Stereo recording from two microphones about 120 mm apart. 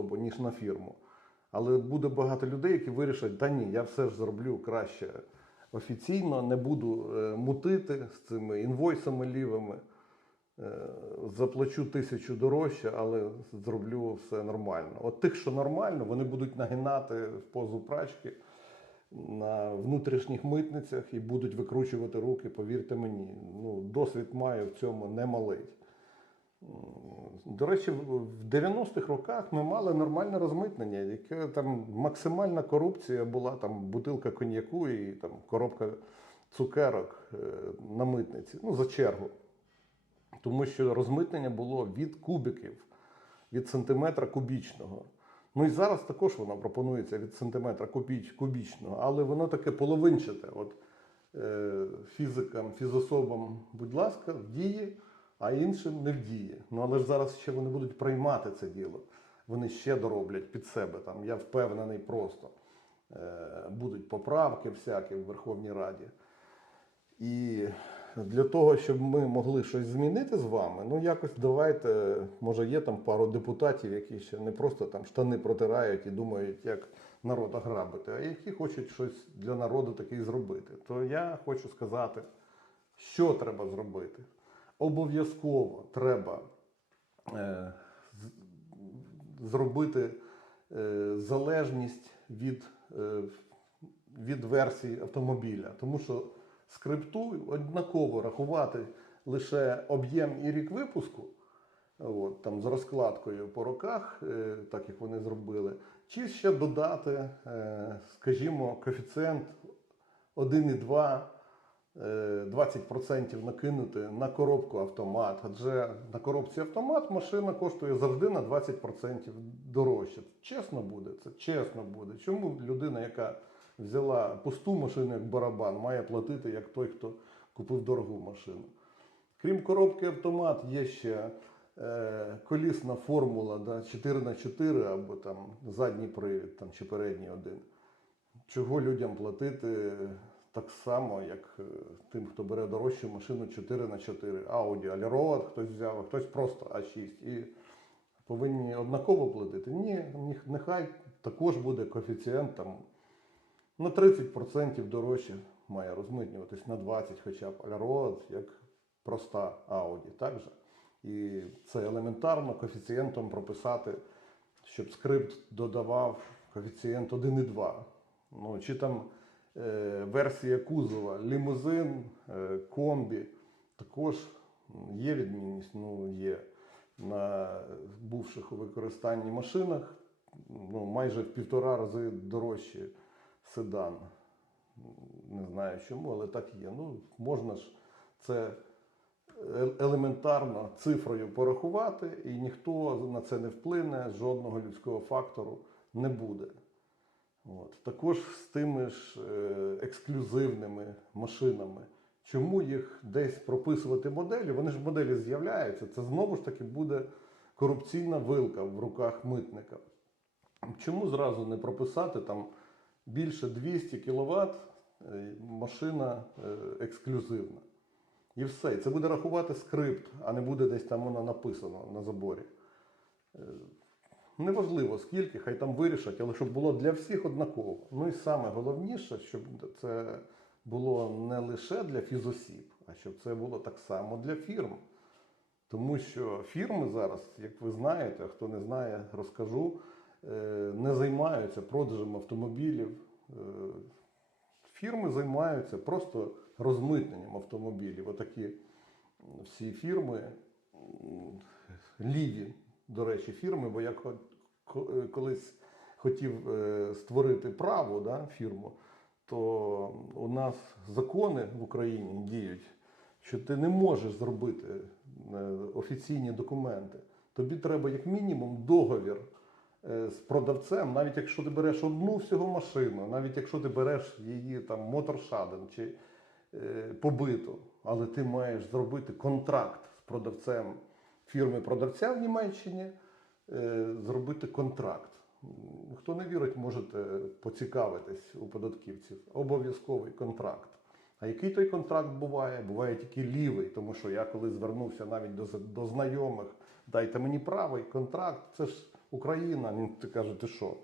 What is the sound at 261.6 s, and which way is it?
Speech, 55° right (ahead or behind).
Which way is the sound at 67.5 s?
55° left (ahead or behind).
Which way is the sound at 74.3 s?
30° right (ahead or behind).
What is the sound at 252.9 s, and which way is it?
Speech, 40° right (ahead or behind).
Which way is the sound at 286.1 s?
35° right (ahead or behind).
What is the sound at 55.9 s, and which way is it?
Speech, 35° right (ahead or behind).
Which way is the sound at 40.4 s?
5° right (ahead or behind).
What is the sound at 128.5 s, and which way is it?
Speech, 40° right (ahead or behind).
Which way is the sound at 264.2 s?
40° right (ahead or behind).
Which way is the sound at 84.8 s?
50° right (ahead or behind).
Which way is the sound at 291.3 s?
40° right (ahead or behind).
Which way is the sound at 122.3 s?
30° right (ahead or behind).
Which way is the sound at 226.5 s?
45° right (ahead or behind).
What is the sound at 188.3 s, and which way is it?
Speech, 45° right (ahead or behind).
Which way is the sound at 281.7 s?
60° right (ahead or behind).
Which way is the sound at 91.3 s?
35° right (ahead or behind).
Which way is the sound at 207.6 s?
40° right (ahead or behind).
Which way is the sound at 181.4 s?
40° right (ahead or behind).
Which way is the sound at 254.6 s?
45° right (ahead or behind).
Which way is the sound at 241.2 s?
55° right (ahead or behind).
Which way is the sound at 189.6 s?
45° right (ahead or behind).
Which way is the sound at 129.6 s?
60° right (ahead or behind).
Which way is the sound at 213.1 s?
40° right (ahead or behind).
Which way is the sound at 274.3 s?
25° right (ahead or behind).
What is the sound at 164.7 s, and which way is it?
Speech, 45° right (ahead or behind).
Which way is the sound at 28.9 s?
55° right (ahead or behind).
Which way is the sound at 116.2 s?
45° right (ahead or behind).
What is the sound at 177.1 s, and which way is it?
Speech, centre (ahead or behind).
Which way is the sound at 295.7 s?
40° right (ahead or behind).